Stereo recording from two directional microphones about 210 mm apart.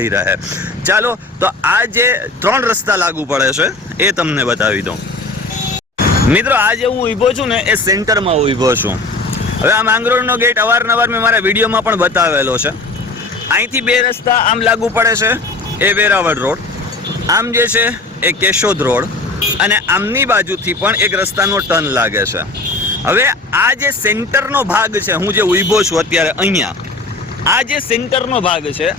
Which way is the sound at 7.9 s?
15° right (ahead or behind).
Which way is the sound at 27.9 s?
25° left (ahead or behind).